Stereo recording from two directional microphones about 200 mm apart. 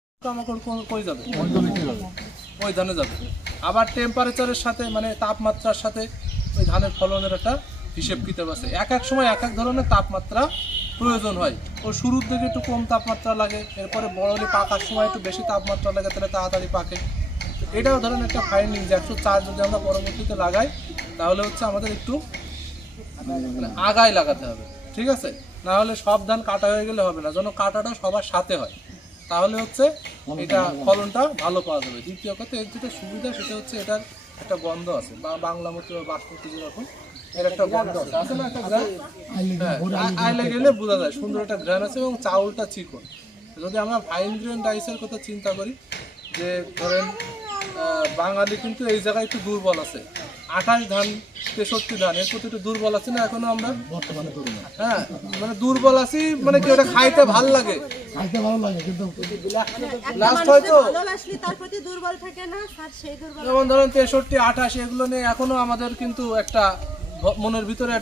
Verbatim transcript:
কই যাবে ওই ধানে যাবে। আবার টেম্পারেচারের সাথে মানে তাপমাত্রার সাথে ওই ধানের ফলনের একটা হিসেব কিতাব আছে। এক এক সময় এক এক ধরনের তাপমাত্রা প্রয়োজন হয়। ও শুরুর দিকে একটু কম তাপমাত্রা লাগে, এরপরে বড় হলে পাকার সময় একটু বেশি তাপমাত্রা লাগে, তাহলে তাড়াতাড়ি পাকে। এটাও ধরেন একটা ফাইন্ডিং যে একশো চার যদি আমরা পরবর্তীতে লাগাই তাহলে হচ্ছে আমাদের একটু আগায় লাগাতে হবে, ঠিক আছে? না হলে সব ধান কাটা হয়ে গেলে হবে না, যেন কাটাটা সবার সাথে হয়, তাহলে হচ্ছে এটা ফলনটা ভালো পাওয়া যাবে। দ্বিতীয় কথা এর যেটা সুবিধা সেটা হচ্ছে এটার একটা গন্ধ আছে, বা বাংলা মতো বাসমতি যেরকম এর একটা গন্ধ আছে, আছে না একটা ঘ্রাণ? হ্যাঁ, আইলে গেলে বোঝা যায় সুন্দর একটা ঘ্রাণ আছে এবং চাউলটা চিকন। যদি আমরা ফাইন গ্রেন রাইসের কথা চিন্তা করি, যে ধরেন বাঙালি কিন্তু এই জায়গায় একটু দুর্বল আছে, আঠাশ ধান তেষট্টি ধান এর প্রতি একটু দুর্বল আছে না এখনো আমরা বর্তমানে? হ্যাঁ, মানে দুর্বল আছি, মানে কি ওটা খাইতে ভালো লাগে, খাইতে ভালো লাগে, কিন্তু লাস্ট হয়তো ভালোবাসলি তার প্রতি দুর্বল থাকে না স্যার, সেই দুর্বল। যেমন ধরেন তেষট্টি আঠাশ এগুলো নিয়ে এখনো আমাদের কিন্তু একটা মনের ভিতরে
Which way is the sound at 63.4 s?
10° left (ahead or behind).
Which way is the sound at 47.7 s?
Centre (ahead or behind).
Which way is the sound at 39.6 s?
Centre (ahead or behind).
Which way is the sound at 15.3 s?
Centre (ahead or behind).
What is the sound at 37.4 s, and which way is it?
A man's voice, 20° left (ahead or behind).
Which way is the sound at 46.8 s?
60° left (ahead or behind).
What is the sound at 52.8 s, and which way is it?
A man's voice, centre (ahead or behind).